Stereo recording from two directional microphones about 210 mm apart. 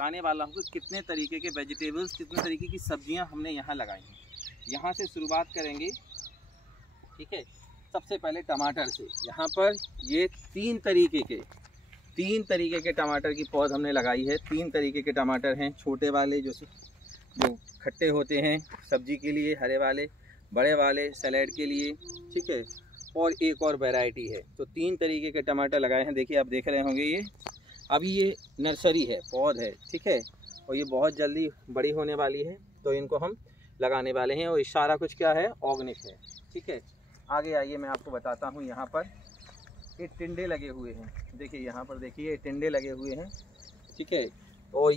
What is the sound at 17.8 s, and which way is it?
Speech, 45° right (ahead or behind).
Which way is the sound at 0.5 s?
25° right (ahead or behind).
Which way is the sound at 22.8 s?
30° right (ahead or behind).